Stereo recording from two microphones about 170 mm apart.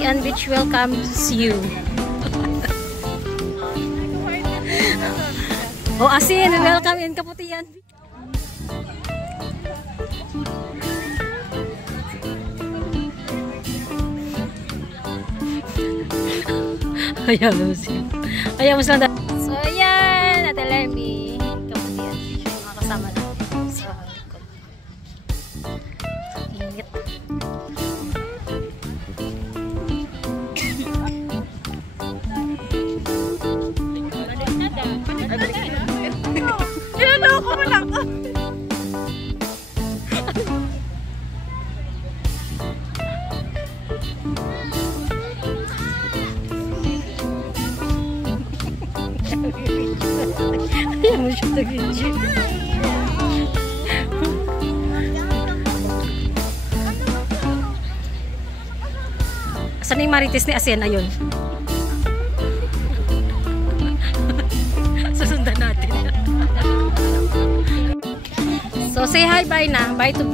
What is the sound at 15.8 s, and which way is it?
Music, centre (ahead or behind).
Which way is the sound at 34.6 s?
90° right.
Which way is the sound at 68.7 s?
5° right (ahead or behind).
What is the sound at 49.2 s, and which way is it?
Speech, centre (ahead or behind).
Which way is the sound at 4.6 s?
15° right (ahead or behind).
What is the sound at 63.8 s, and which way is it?
Music, centre (ahead or behind).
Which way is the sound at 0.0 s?
5° right (ahead or behind).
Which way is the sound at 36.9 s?
20° right (ahead or behind).